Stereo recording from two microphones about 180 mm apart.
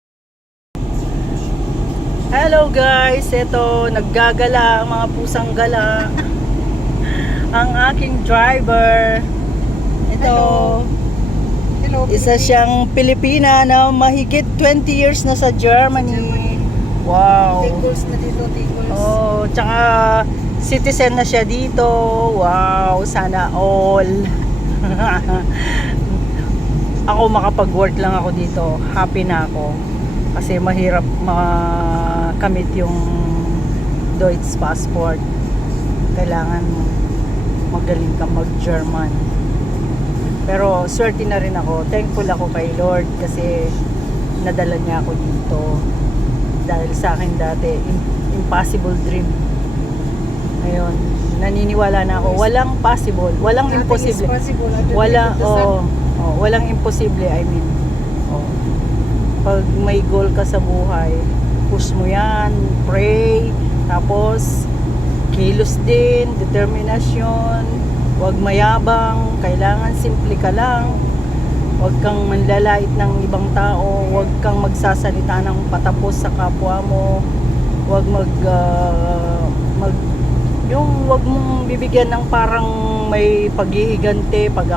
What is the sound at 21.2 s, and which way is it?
Speech, centre (ahead or behind).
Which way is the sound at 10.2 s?
45° left (ahead or behind).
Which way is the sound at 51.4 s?
Centre (ahead or behind).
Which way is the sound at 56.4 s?
Centre (ahead or behind).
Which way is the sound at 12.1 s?
50° left (ahead or behind).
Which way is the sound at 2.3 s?
Centre (ahead or behind).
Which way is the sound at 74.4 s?
Centre (ahead or behind).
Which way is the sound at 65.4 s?
Centre (ahead or behind).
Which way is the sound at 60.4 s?
Centre (ahead or behind).